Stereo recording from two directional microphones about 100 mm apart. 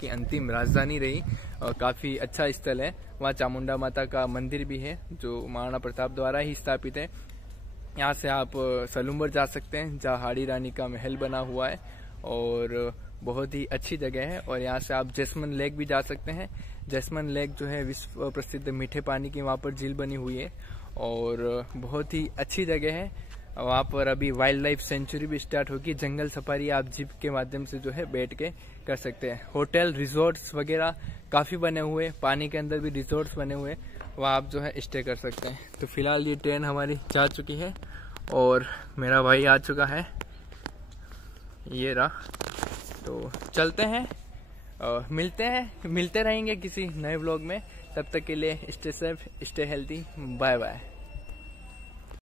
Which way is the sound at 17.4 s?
20° left (ahead or behind).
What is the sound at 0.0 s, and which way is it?
Speech, 35° left (ahead or behind).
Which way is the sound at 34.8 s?
10° left (ahead or behind).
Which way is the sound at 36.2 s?
40° left (ahead or behind).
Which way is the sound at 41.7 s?
20° left (ahead or behind).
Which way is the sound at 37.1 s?
55° left (ahead or behind).